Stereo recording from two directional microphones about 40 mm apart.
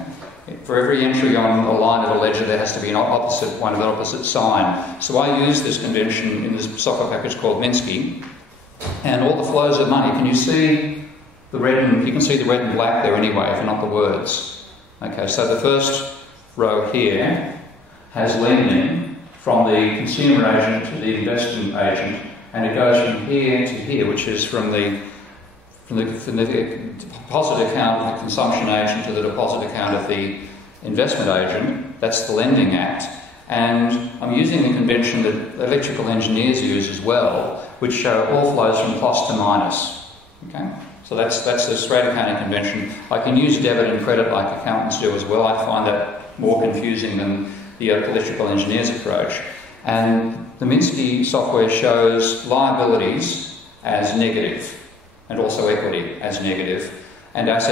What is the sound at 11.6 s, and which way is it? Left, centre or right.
A man's voice, left.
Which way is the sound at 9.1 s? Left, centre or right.
Left.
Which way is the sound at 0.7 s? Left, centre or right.
Left.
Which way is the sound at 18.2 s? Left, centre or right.
Left.